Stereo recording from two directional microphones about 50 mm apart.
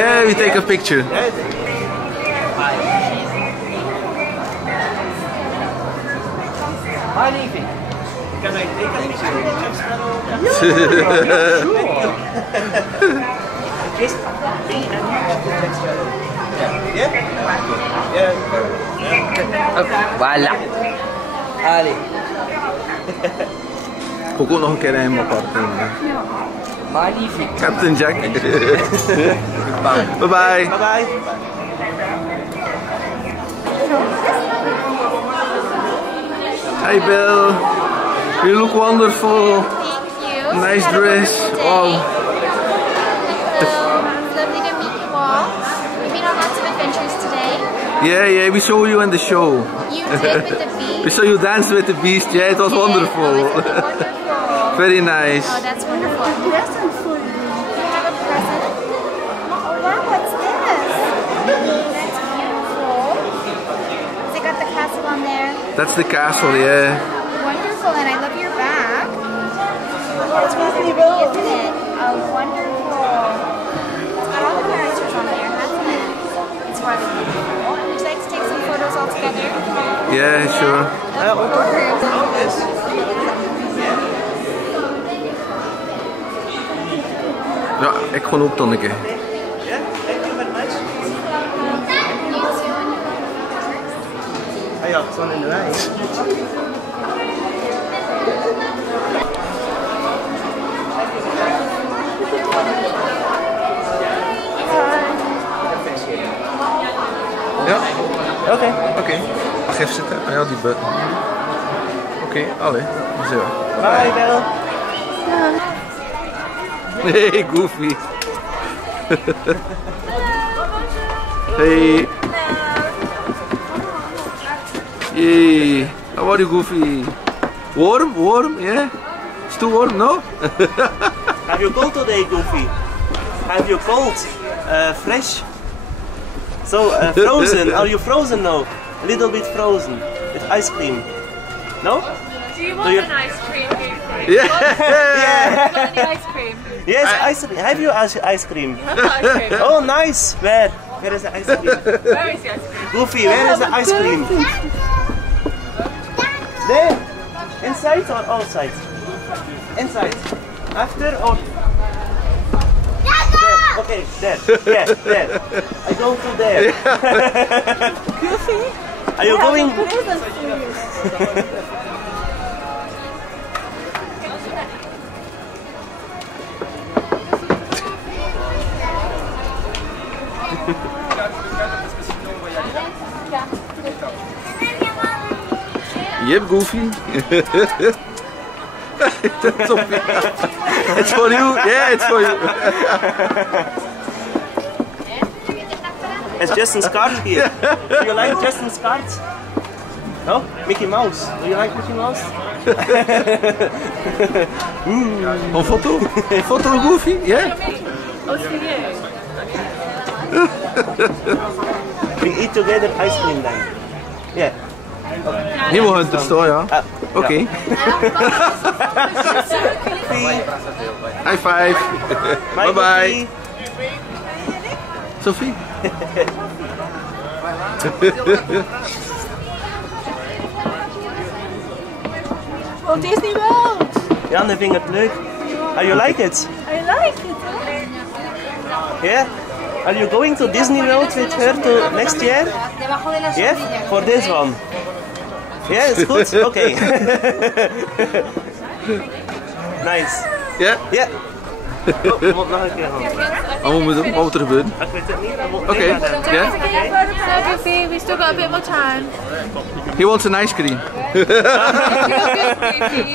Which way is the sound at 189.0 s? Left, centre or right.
Centre.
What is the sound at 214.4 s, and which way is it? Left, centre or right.
Speech, centre.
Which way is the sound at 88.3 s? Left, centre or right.
Left.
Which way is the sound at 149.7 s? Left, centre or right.
Left.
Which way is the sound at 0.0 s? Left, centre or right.
Left.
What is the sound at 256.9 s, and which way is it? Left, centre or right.
A woman's voice, right.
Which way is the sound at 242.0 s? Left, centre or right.
Left.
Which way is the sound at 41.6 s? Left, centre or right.
Centre.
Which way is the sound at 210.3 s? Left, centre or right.
Left.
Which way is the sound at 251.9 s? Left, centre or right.
Centre.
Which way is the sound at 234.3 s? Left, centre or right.
Left.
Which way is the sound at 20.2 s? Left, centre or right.
Right.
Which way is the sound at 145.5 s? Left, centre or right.
Left.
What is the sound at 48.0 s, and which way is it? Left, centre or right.
A man's voice, left.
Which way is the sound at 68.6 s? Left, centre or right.
Centre.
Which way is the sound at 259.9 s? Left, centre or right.
Left.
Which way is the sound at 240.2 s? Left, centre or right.
Left.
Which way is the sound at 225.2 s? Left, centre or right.
Left.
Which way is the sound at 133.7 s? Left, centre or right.
Left.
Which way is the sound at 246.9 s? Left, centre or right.
Left.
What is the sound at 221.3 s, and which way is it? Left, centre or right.
Speech, left.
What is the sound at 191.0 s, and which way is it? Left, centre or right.
Speech, centre.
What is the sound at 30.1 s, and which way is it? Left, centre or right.
A man's voice, centre.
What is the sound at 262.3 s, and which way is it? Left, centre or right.
Speech, right.